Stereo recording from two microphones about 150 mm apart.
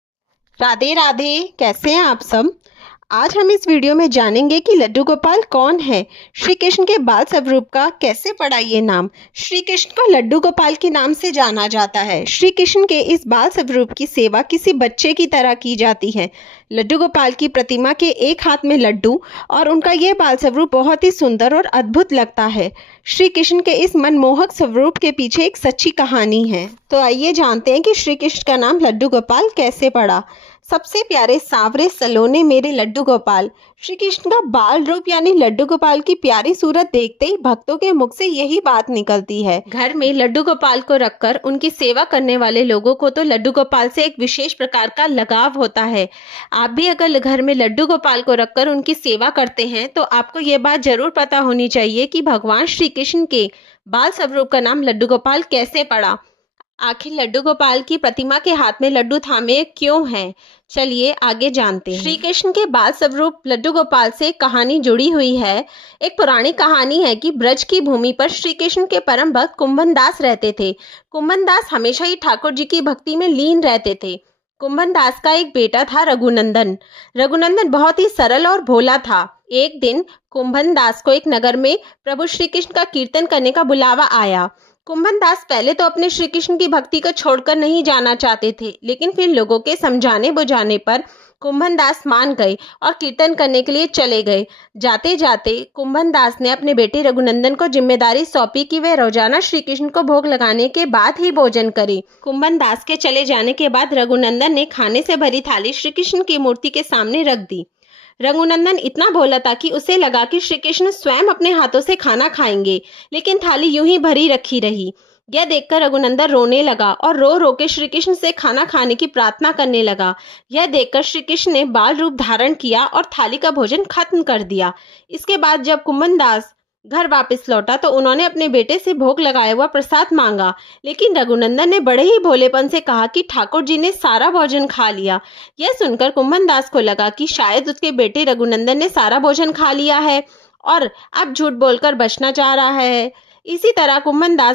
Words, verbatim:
राधे राधे, कैसे हैं आप सब। आज हम इस वीडियो में जानेंगे कि लड्डू गोपाल कौन है, श्री कृष्ण के बाल स्वरूप का कैसे पड़ा ये नाम। श्री कृष्ण को लड्डू गोपाल के नाम से जाना जाता है। श्री कृष्ण के इस बाल स्वरूप की सेवा किसी बच्चे की तरह की जाती है। लड्डू गोपाल की प्रतिमा के एक हाथ में लड्डू और उनका ये बाल स्वरूप बहुत ही सुंदर और अद्भुत लगता है। श्री कृष्ण के इस मनमोहक स्वरूप के पीछे एक सच्ची कहानी है। तो आइए जानते हैं कि श्री कृष्ण का नाम लड्डू गोपाल कैसे पड़ा। सबसे प्यारे सांवरे सलोने मेरे लड्डू गोपाल। श्री कृष्ण का बाल रूप यानी लड्डू गोपाल की प्यारी सूरत देखते ही भक्तों के मुख से यही बात निकलती है। घर में लड्डू गोपाल को रखकर उनकी सेवा करने वाले लोगों को तो लड्डू गोपाल से एक विशेष प्रकार का लगाव होता है। आप भी अगर घर में लड्डू गोपाल को रखकर उनकी सेवा करते हैं तो आपको ये बात जरूर पता होनी चाहिए कि भगवान श्री कृष्ण के बाल स्वरूप का नाम लड्डू गोपाल कैसे पड़ा। आखिर लड्डू गोपाल की प्रतिमा के हाथ में लड्डू थामे क्यों हैं? चलिए आगे जानते हैं। श्री कृष्ण के बाल स्वरूप लड्डू गोपाल से कहानी जुड़ी हुई है। एक पुरानी कहानी है कि ब्रज की भूमि पर श्री कृष्ण के परम भक्त कुंभन दास रहते थे। कुंभन दास हमेशा ही ठाकुर जी की भक्ति में लीन रहते थे। कुंभन दास का एक बेटा था रघुनंदन। रघुनंदन बहुत ही सरल और भोला था। एक दिन कुंभन दास को एक नगर में प्रभु श्री कृष्ण का कीर्तन करने का बुलावा आया। कुंभन दास पहले तो अपने श्री कृष्ण की भक्ति को छोड़कर नहीं जाना चाहते थे, लेकिन फिर लोगों के समझाने बुझाने पर कुंभन दास मान गए और कीर्तन करने के लिए चले गए। जाते जाते कुंभन दास ने अपने बेटे रघुनंदन को जिम्मेदारी सौंपी कि वे रोजाना श्री कृष्ण को भोग लगाने के बाद ही भोजन करे। कुंभन दास के चले जाने के बाद रघुनंदन ने खाने से भरी थाली श्री कृष्ण की मूर्ति के सामने रख दी। रघुनंदन इतना भोला था कि उसे लगा कि श्री कृष्ण स्वयं अपने हाथों से खाना खाएंगे, लेकिन थाली यूं ही भरी रखी रही। यह देखकर रघुनंदन रोने लगा और रो रो के श्री कृष्ण से खाना खाने की प्रार्थना करने लगा। यह देखकर श्री कृष्ण ने बाल रूप धारण किया और थाली का भोजन खत्म कर दिया। इसके बाद जब कुंभन दास घर वापस लौटा तो उन्होंने अपने बेटे से भोग लगाया हुआ प्रसाद मांगा, लेकिन रघुनंदन ने बड़े ही भोलेपन से कहा कि ठाकुर जी ने सारा भोजन खा लिया। यह सुनकर कुंभन दास को लगा कि शायद उसके बेटे रघुनंदन ने सारा भोजन खा लिया है और अब झूठ बोलकर बचना चाह रहा है। इसी तरह कुंभन दास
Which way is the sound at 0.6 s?
40° left (ahead or behind).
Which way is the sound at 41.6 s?
35° left (ahead or behind).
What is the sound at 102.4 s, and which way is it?
A woman's voice, 40° left (ahead or behind).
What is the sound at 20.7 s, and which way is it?
Speech, 55° left (ahead or behind).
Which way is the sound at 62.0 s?
35° left (ahead or behind).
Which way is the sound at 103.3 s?
40° left (ahead or behind).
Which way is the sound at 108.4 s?
40° left (ahead or behind).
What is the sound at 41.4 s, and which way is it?
Speech, 25° left (ahead or behind).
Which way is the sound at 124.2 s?
35° left (ahead or behind).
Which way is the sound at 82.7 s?
30° left (ahead or behind).